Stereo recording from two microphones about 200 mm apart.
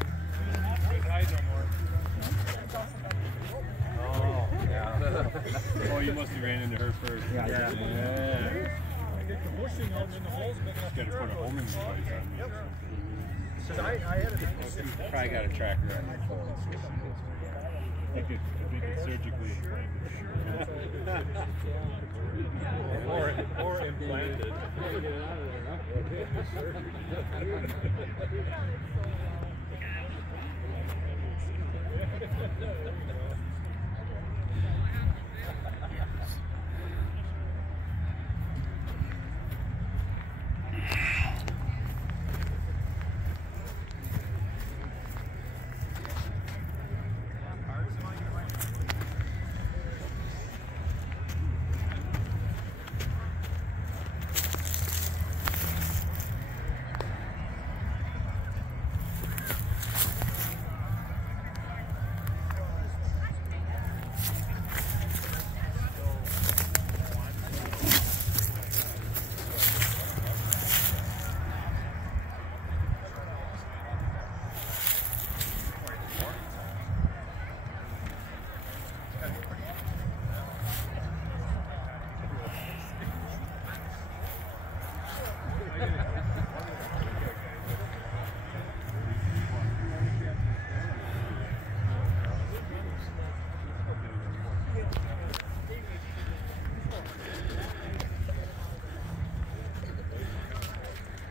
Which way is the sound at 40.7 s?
5° right (ahead or behind).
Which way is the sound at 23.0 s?
30° right (ahead or behind).